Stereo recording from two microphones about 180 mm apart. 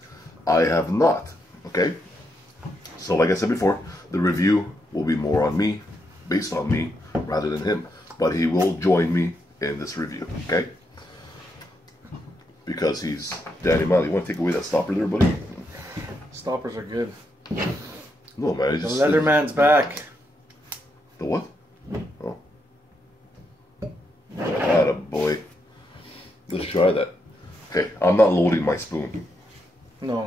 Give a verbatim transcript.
I have not. Okay? So like I said before, the review will be more on me, based on me, rather than him. But he will join me in this review, okay? Because he's Danny Miley. You want to take away that stopper there, buddy? Stoppers are good. No, man. The just, Leatherman's back. The what? Oh. Atta boy. Let's try that. Okay, I'm not loading my spoon. No.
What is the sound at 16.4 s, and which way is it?
Speech, 20° right (ahead or behind).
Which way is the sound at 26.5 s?
30° left (ahead or behind).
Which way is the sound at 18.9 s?
10° right (ahead or behind).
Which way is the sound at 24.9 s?
15° left (ahead or behind).